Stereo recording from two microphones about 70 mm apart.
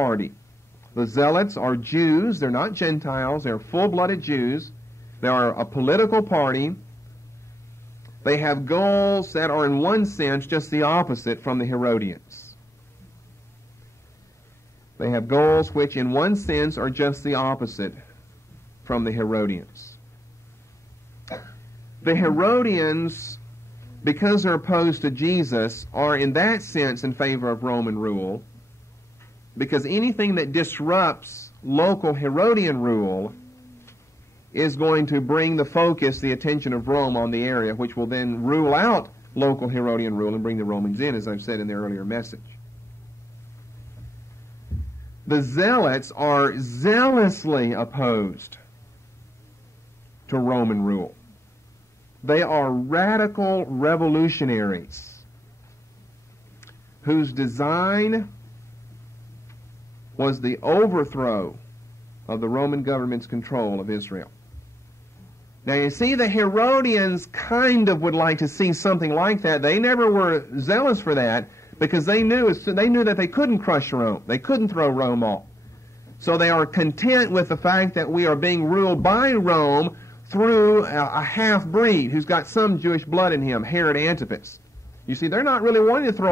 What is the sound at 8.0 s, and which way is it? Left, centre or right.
A man's voice, left.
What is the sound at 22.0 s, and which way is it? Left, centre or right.
A man's voice, left.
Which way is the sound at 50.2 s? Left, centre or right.
Left.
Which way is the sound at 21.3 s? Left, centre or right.
Left.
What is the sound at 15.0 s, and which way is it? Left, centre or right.
Speech, left.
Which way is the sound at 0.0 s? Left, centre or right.
Left.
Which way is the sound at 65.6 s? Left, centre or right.
Left.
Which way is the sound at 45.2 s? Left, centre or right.
Left.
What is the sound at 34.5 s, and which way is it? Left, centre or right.
A man's voice, left.